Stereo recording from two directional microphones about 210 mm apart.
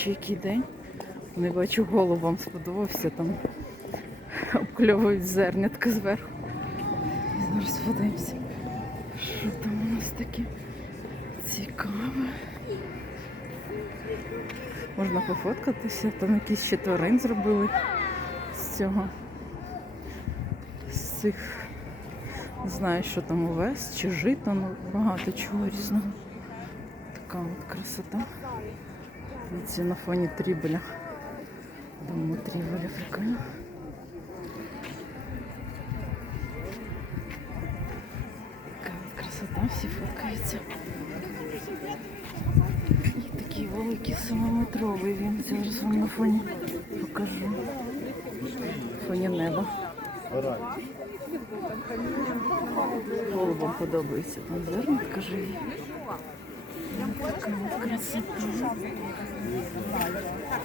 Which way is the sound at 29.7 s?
15° right (ahead or behind).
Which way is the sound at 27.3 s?
10° right (ahead or behind).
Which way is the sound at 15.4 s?
10° right (ahead or behind).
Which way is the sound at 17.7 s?
30° left (ahead or behind).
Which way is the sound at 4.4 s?
10° right (ahead or behind).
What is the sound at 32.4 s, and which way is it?
A woman's voice, 15° right (ahead or behind).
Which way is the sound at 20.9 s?
15° right (ahead or behind).